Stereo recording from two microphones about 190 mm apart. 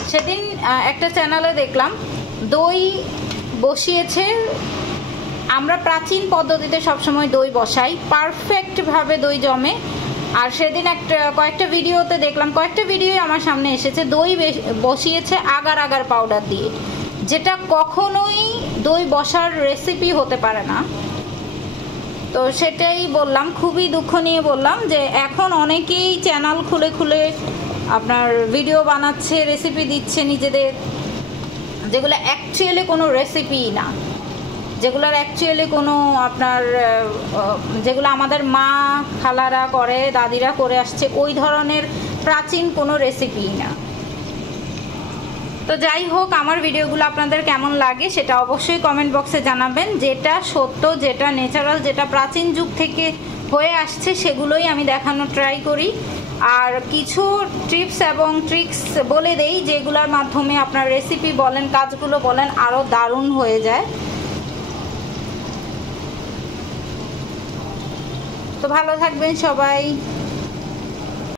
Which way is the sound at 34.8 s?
15° left (ahead or behind).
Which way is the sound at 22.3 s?
15° left (ahead or behind).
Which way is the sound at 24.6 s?
20° left (ahead or behind).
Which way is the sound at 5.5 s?
15° left (ahead or behind).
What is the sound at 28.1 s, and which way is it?
Speech, 20° left (ahead or behind).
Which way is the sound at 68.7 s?
20° left (ahead or behind).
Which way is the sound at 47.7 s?
15° left (ahead or behind).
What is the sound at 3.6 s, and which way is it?
A woman's voice, 15° left (ahead or behind).